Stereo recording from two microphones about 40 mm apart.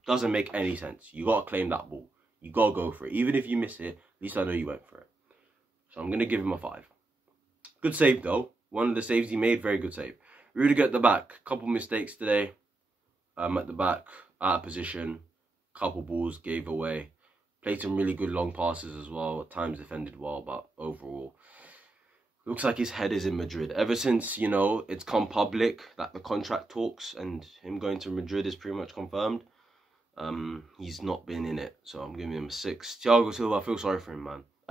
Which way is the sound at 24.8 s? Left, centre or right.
Right.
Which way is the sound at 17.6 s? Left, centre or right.
Right.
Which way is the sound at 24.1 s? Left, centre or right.
Right.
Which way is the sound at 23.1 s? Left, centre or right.
Centre.